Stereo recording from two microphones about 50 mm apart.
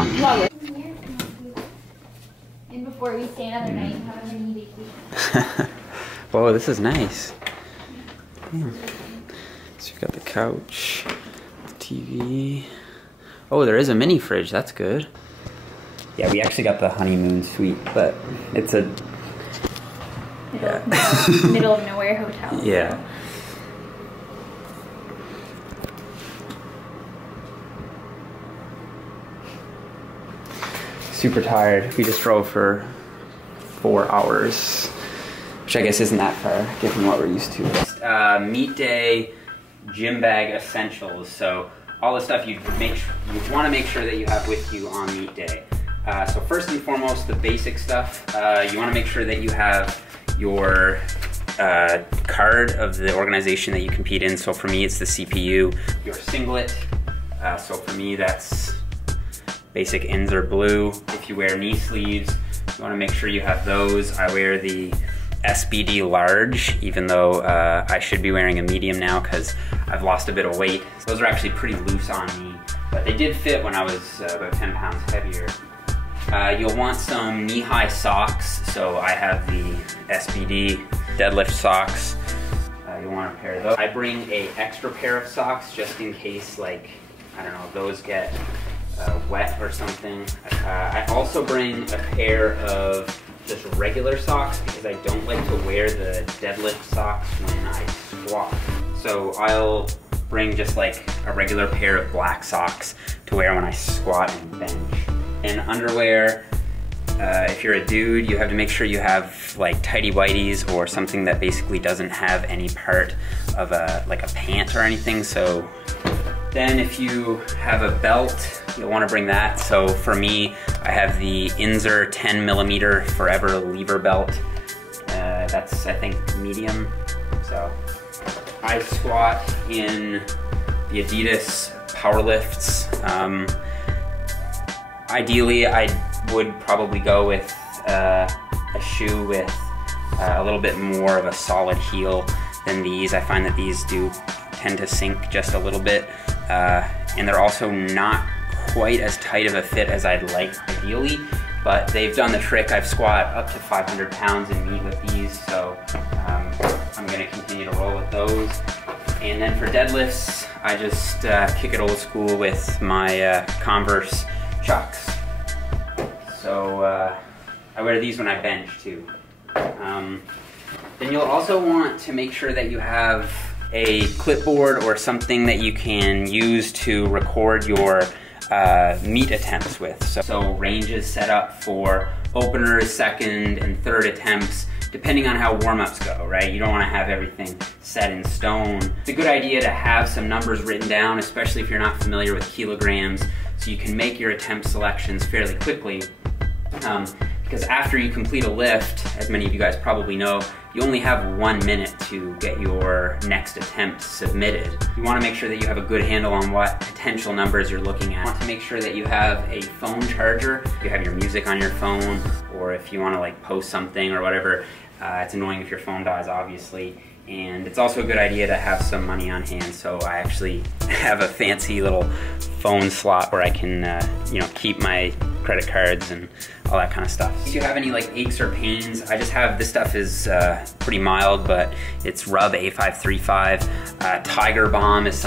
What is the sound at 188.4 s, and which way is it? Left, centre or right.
Speech, centre.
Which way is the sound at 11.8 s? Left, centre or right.
Centre.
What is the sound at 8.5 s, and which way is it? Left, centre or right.
Speech, centre.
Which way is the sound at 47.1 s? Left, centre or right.
Centre.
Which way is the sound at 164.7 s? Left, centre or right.
Centre.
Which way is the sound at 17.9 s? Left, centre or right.
Right.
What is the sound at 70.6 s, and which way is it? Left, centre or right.
Speech, centre.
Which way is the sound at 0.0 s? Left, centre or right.
Centre.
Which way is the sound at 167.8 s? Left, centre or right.
Centre.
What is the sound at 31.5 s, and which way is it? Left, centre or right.
Speech, right.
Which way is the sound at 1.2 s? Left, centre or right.
Centre.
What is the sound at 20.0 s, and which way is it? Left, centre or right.
Speech, centre.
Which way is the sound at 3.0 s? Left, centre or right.
Centre.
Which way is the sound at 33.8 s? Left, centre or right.
Centre.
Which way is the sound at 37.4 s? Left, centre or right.
Centre.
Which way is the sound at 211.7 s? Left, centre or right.
Centre.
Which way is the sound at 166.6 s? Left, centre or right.
Centre.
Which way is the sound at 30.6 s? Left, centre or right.
Centre.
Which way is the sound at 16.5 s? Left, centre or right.
Right.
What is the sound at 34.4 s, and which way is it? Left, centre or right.
Speech, centre.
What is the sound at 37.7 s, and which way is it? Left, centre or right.
Speech, centre.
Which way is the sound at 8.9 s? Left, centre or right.
Centre.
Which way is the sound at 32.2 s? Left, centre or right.
Centre.